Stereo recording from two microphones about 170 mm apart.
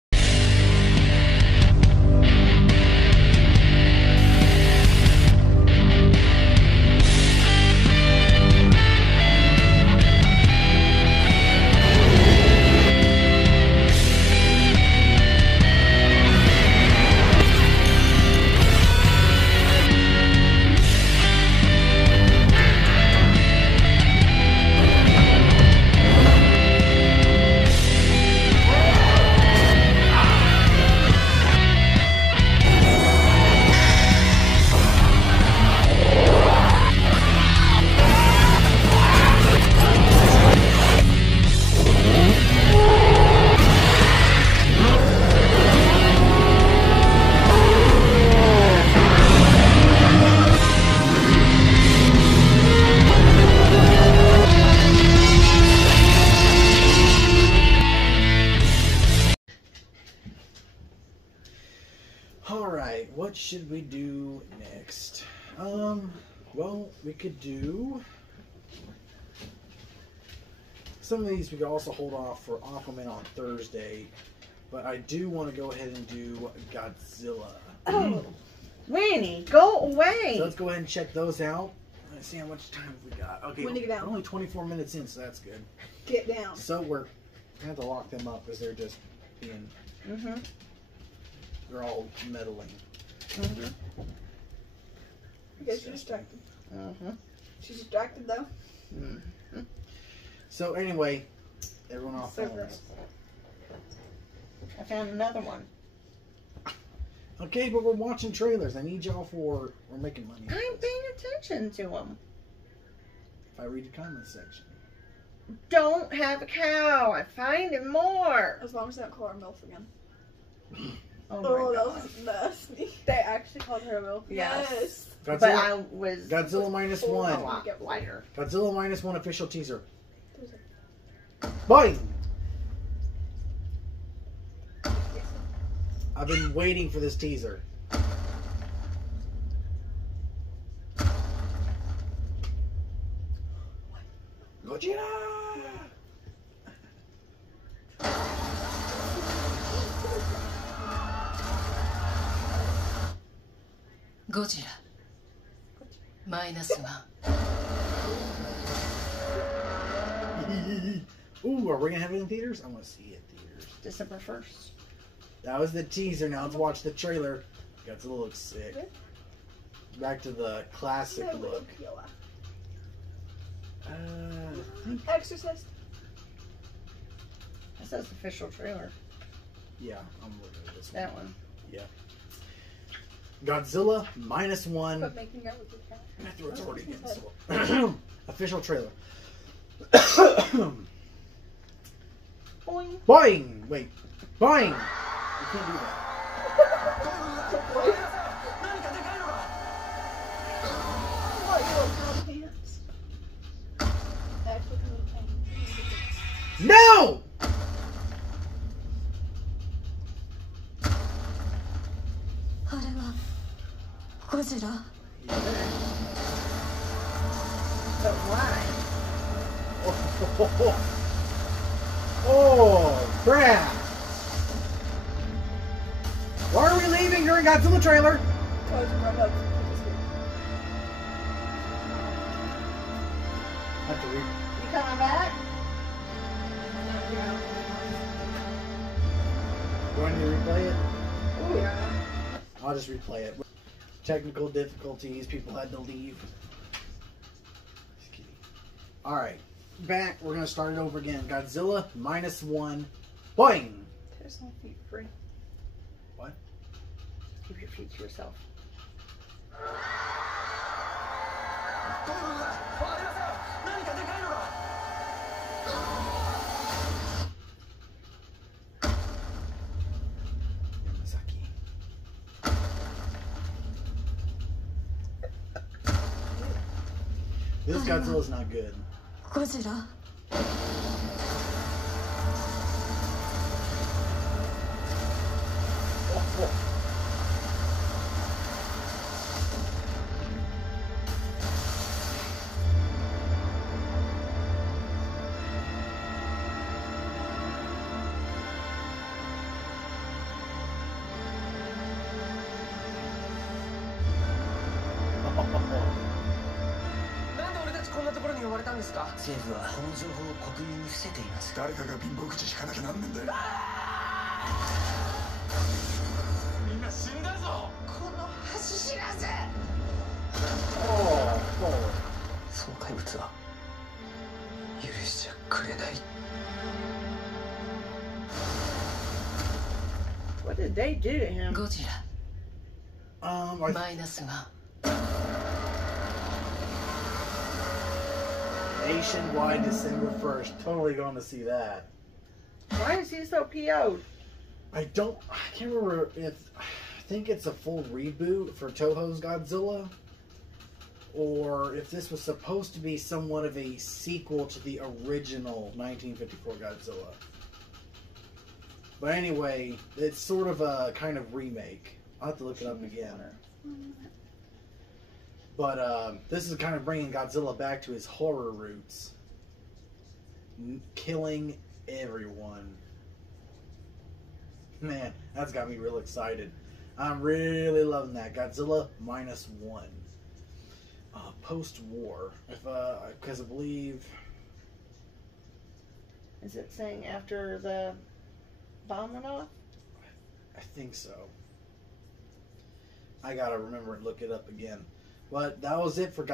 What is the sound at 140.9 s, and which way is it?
Vehicle, 5° left (ahead or behind).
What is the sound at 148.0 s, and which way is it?
Vehicle, 5° left (ahead or behind).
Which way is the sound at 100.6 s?
15° right (ahead or behind).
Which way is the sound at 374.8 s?
20° right (ahead or behind).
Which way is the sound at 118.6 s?
20° left (ahead or behind).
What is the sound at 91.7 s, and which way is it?
A woman's voice, 5° right (ahead or behind).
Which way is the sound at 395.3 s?
20° right (ahead or behind).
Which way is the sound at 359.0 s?
15° right (ahead or behind).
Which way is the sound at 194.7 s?
5° left (ahead or behind).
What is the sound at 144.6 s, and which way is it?
Speech, 20° right (ahead or behind).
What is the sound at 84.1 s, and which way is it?
Speech, 15° right (ahead or behind).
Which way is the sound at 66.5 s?
20° right (ahead or behind).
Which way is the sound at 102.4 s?
15° left (ahead or behind).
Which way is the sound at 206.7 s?
20° right (ahead or behind).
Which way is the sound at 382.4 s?
15° right (ahead or behind).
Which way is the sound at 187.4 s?
15° right (ahead or behind).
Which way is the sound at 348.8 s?
20° right (ahead or behind).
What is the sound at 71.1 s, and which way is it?
Speech, 20° right (ahead or behind).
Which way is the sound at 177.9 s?
Centre (ahead or behind).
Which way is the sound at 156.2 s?
5° left (ahead or behind).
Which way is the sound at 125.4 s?
5° left (ahead or behind).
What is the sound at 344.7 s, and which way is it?
Speech, 20° right (ahead or behind).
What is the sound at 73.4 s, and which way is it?
A woman's voice, centre (ahead or behind).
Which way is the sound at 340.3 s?
15° right (ahead or behind).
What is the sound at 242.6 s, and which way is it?
Speech, 15° right (ahead or behind).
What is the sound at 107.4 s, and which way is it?
Speech, 20° right (ahead or behind).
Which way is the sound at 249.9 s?
20° right (ahead or behind).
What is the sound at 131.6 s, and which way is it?
Speech, 15° right (ahead or behind).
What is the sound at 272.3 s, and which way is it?
Vehicle, 5° left (ahead or behind).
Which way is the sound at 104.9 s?
Centre (ahead or behind).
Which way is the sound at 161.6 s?
15° right (ahead or behind).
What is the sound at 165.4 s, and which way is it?
Speech, 15° right (ahead or behind).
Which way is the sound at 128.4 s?
15° right (ahead or behind).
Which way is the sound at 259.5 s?
5° left (ahead or behind).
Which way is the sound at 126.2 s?
15° right (ahead or behind).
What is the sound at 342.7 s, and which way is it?
Speech, 5° left (ahead or behind).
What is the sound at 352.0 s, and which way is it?
A man's voice, 20° right (ahead or behind).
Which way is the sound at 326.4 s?
5° left (ahead or behind).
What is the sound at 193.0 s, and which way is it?
Speech, 15° right (ahead or behind).